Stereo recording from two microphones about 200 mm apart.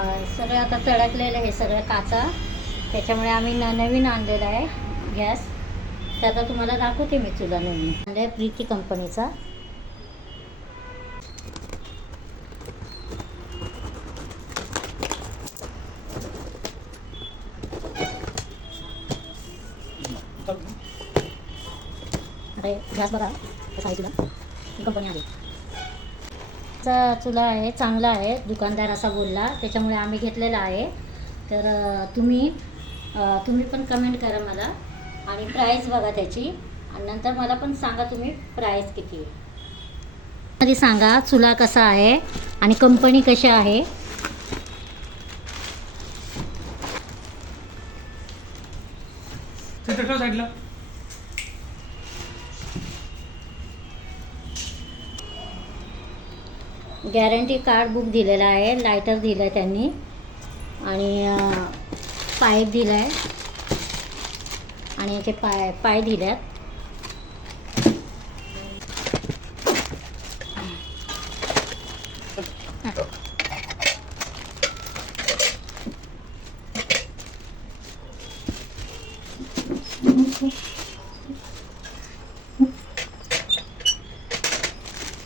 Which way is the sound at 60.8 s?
30° right (ahead or behind).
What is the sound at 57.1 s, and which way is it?
A woman's voice, 35° right (ahead or behind).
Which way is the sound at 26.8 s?
15° right (ahead or behind).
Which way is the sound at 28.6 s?
30° right (ahead or behind).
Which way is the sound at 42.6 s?
35° right (ahead or behind).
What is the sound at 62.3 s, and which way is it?
Speech, 45° right (ahead or behind).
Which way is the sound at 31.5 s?
40° right (ahead or behind).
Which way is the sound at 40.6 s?
50° right (ahead or behind).